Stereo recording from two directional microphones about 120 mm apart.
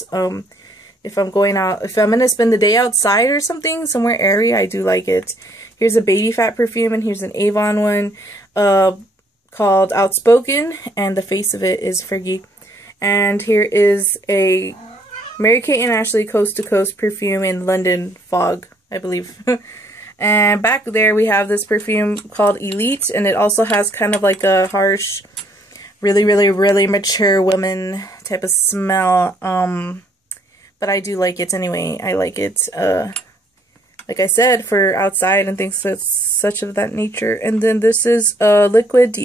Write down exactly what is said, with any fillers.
Um, if I'm going out, if I'm going to spend the day outside or something, somewhere airy, I do like it. Here's a baby fat perfume, and here's an Avon one uh, called Outspoken, and the face of it is Fergie. And here is a Mary-Kate and Ashley Coast to Coast perfume in London Fog, I believe. And back there we have this perfume called Elite, and it also has kind of like a harsh, really, really, really mature woman type of smell. Um, but I do like it anyway. I like it, uh, like I said, for outside and things that's such of that nature. And then this is a liquid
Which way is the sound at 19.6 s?
25° left (ahead or behind).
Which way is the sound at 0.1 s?
30° left (ahead or behind).